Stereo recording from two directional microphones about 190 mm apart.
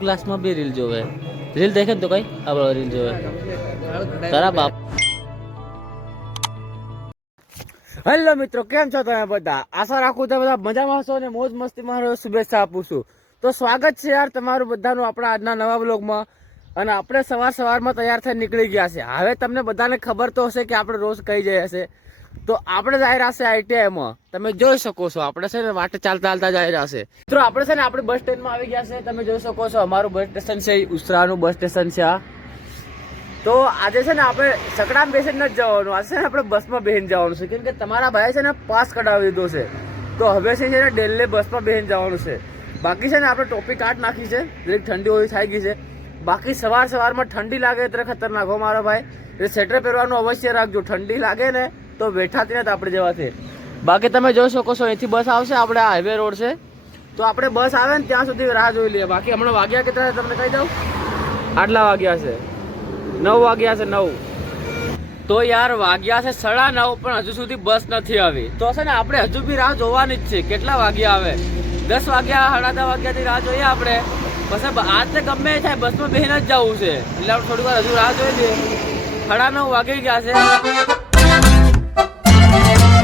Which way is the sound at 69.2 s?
10° left (ahead or behind).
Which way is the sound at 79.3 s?
5° left (ahead or behind).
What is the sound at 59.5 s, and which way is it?
Speech, 25° left (ahead or behind).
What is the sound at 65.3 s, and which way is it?
Speech, 5° left (ahead or behind).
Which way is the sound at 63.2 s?
5° right (ahead or behind).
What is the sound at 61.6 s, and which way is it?
A man's voice, 10° right (ahead or behind).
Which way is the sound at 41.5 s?
15° left (ahead or behind).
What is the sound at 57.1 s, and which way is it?
Speech, 15° left (ahead or behind).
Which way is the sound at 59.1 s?
45° left (ahead or behind).